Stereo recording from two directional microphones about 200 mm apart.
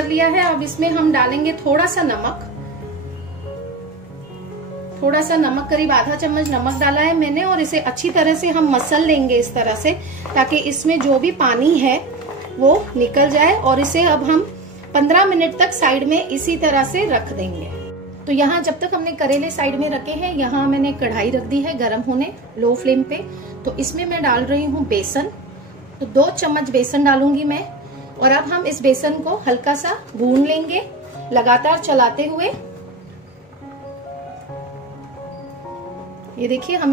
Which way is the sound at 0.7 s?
45° right (ahead or behind).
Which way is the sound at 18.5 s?
45° right (ahead or behind).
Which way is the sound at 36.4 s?
45° right (ahead or behind).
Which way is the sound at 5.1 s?
50° right (ahead or behind).